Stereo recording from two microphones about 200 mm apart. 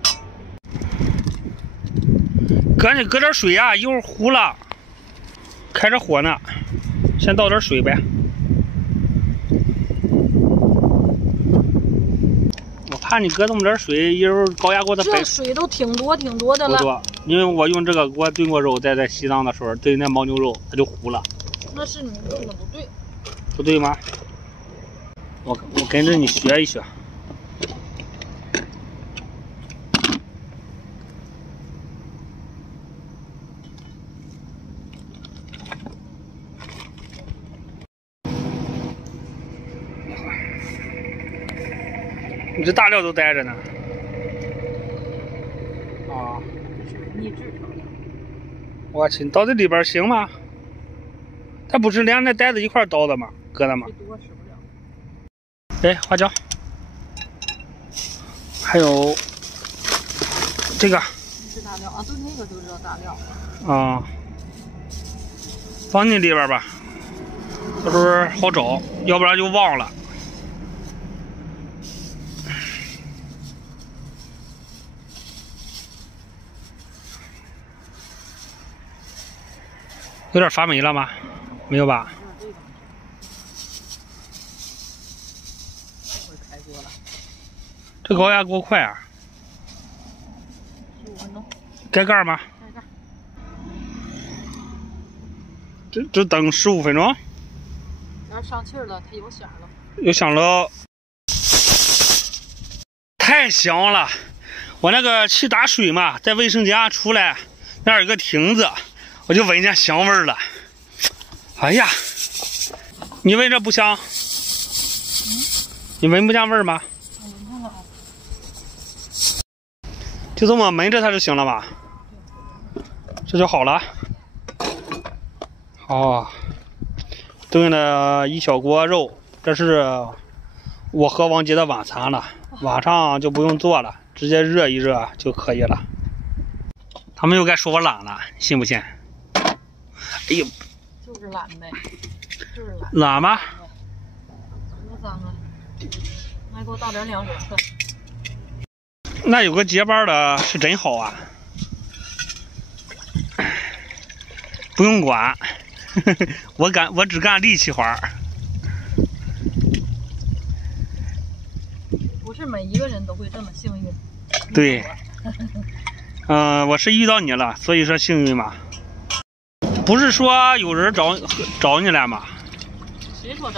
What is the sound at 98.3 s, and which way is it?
Speech, 25° left (ahead or behind).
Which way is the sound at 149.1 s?
Centre (ahead or behind).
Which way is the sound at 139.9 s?
Centre (ahead or behind).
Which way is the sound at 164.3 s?
Centre (ahead or behind).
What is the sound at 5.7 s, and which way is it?
Speech, 5° left (ahead or behind).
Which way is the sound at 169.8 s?
5° left (ahead or behind).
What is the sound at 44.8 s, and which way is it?
Vehicle, 50° right (ahead or behind).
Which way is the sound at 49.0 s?
Centre (ahead or behind).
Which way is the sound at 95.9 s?
Centre (ahead or behind).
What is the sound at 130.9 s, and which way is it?
Speech, 5° left (ahead or behind).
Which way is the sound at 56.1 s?
5° right (ahead or behind).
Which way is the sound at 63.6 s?
Centre (ahead or behind).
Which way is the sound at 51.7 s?
5° left (ahead or behind).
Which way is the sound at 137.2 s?
5° left (ahead or behind).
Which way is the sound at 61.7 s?
15° left (ahead or behind).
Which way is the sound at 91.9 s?
15° left (ahead or behind).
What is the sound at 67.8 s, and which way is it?
Speech, centre (ahead or behind).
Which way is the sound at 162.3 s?
5° left (ahead or behind).